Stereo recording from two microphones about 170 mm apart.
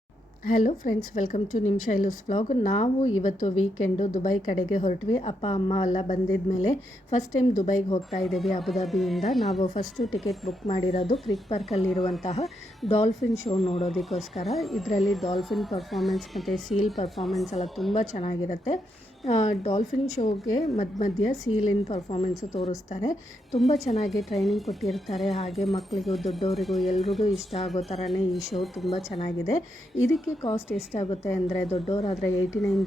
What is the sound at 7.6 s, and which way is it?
Speech, 30° left (ahead or behind).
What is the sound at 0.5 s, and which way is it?
A woman's voice, 50° left (ahead or behind).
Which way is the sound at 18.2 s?
40° left (ahead or behind).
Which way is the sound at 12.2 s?
40° left (ahead or behind).